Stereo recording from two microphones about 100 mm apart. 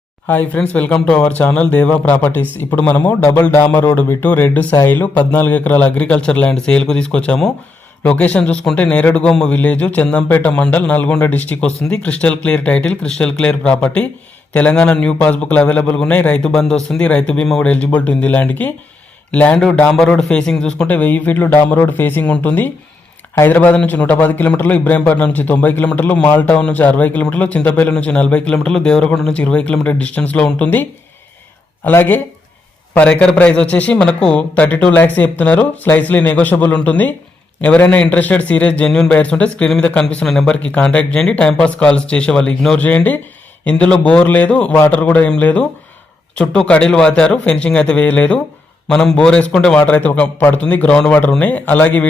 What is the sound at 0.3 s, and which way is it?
Speech, 15° left (ahead or behind).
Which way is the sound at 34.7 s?
20° left (ahead or behind).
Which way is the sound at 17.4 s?
10° left (ahead or behind).